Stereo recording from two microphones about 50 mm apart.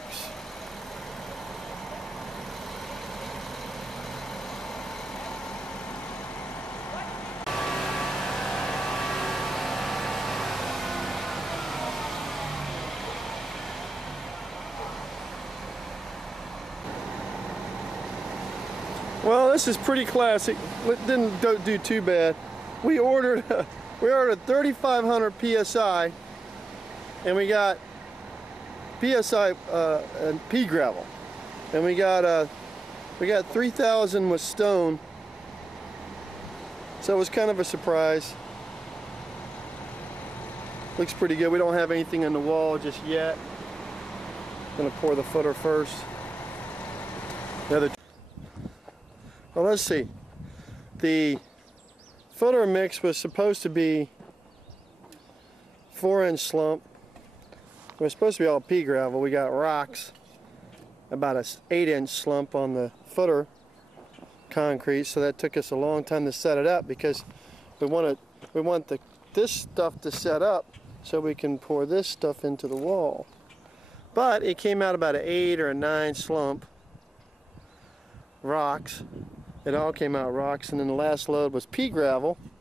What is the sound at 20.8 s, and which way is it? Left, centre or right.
Speech, centre.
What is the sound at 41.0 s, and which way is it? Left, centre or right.
Speech, centre.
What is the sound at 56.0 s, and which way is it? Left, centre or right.
Speech, centre.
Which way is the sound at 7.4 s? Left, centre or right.
Centre.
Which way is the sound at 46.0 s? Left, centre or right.
Left.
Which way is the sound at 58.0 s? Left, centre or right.
Centre.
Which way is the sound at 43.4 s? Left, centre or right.
Centre.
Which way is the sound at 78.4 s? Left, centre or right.
Centre.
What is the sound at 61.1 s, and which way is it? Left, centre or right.
Speech, centre.